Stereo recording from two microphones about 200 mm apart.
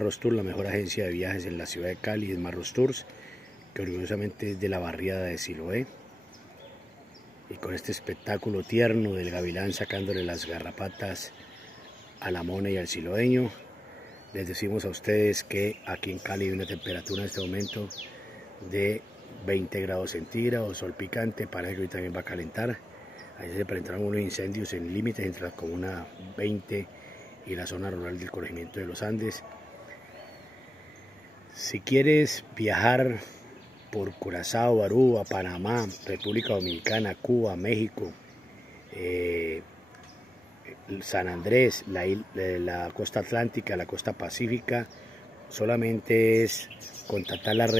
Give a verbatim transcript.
Marrostours, la mejor agencia de viajes en la ciudad de Cali, es Marrostours, que orgullosamente es de la barriada de Siloé. Y con este espectáculo tierno del gavilán sacándole las garrapatas a la mona y al siloeño, les decimos a ustedes que aquí en Cali hay una temperatura en este momento de veinte grados centígrados, sol picante, parece que hoy también va a calentar. Ayer se presentaron unos incendios en límites entre la comuna veinte y la zona rural del corregimiento de los Andes. Si quieres viajar por Curazao, Aruba, Panamá, República Dominicana, Cuba, México, eh, San Andrés, la, la costa atlántica, la costa pacífica, solamente es contactar la red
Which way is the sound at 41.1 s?
5° left (ahead or behind).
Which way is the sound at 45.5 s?
15° right (ahead or behind).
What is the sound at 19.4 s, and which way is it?
Speech, 10° left (ahead or behind).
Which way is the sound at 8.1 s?
Centre (ahead or behind).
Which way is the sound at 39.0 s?
15° left (ahead or behind).